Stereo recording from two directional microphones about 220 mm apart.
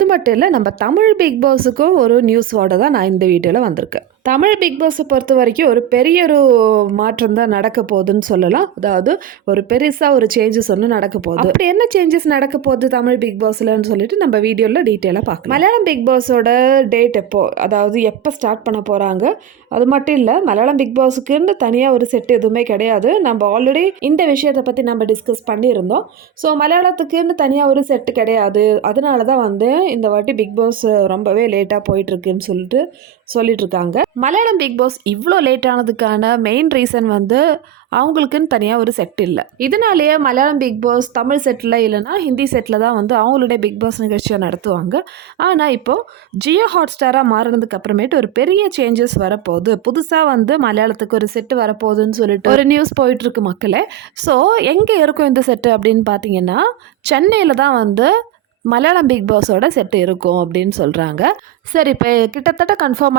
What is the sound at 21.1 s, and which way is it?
A woman's voice, 35° right (ahead or behind).